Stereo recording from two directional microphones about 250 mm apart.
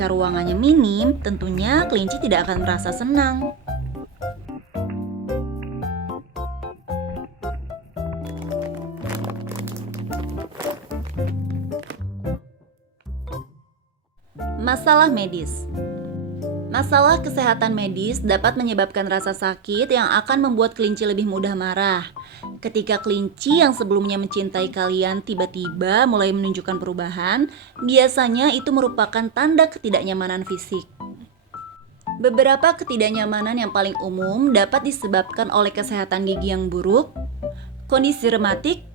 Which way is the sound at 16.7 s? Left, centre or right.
Right.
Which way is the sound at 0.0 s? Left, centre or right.
Right.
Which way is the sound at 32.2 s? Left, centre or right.
Right.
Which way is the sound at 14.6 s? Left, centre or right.
Right.